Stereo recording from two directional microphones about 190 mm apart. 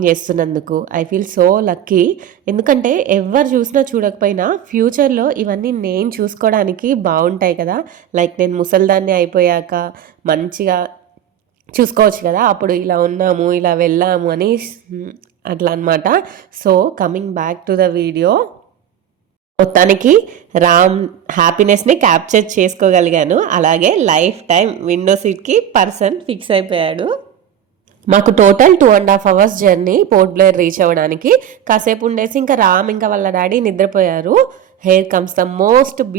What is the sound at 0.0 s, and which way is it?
A woman's voice, 45° right (ahead or behind).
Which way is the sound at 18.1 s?
55° right (ahead or behind).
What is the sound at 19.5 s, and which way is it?
A woman's voice, 45° right (ahead or behind).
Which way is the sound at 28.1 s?
40° right (ahead or behind).